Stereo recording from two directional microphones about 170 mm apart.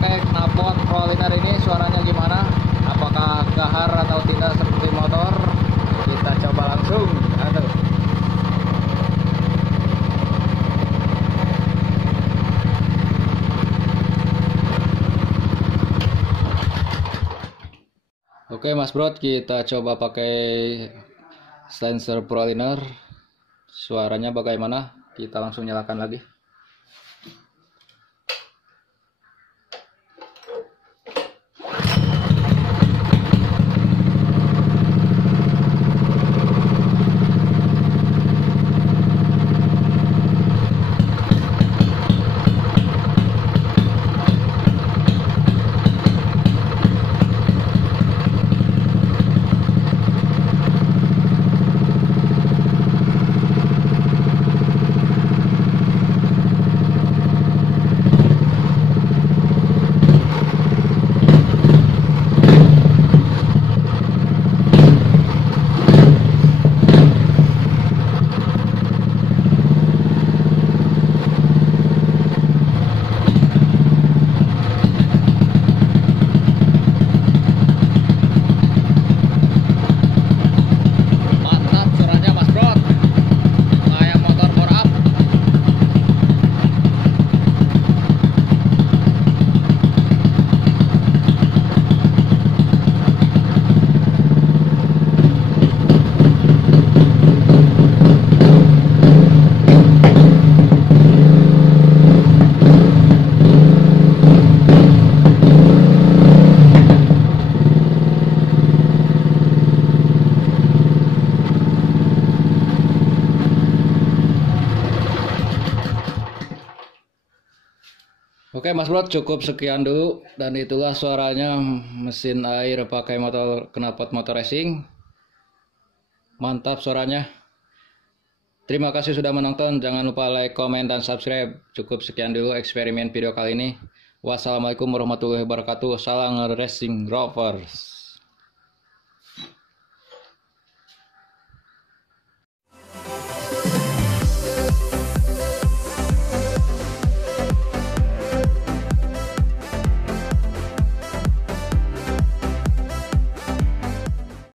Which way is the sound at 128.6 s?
50° right (ahead or behind).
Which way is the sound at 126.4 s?
40° right (ahead or behind).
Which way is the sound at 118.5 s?
45° right (ahead or behind).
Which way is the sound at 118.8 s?
35° right (ahead or behind).